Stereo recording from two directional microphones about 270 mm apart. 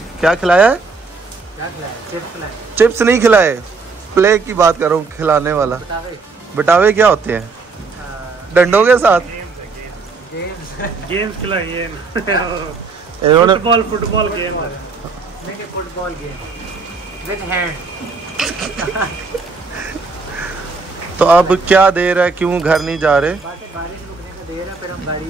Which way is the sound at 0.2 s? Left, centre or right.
Centre.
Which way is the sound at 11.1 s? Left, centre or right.
Centre.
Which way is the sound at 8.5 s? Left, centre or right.
Centre.